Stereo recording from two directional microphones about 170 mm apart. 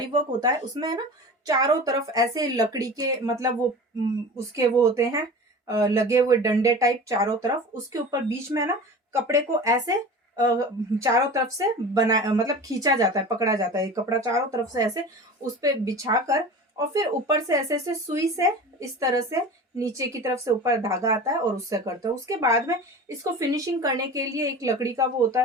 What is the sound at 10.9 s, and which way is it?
A woman's voice, 15° right (ahead or behind).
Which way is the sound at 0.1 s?
25° right (ahead or behind).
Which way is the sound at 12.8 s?
20° right (ahead or behind).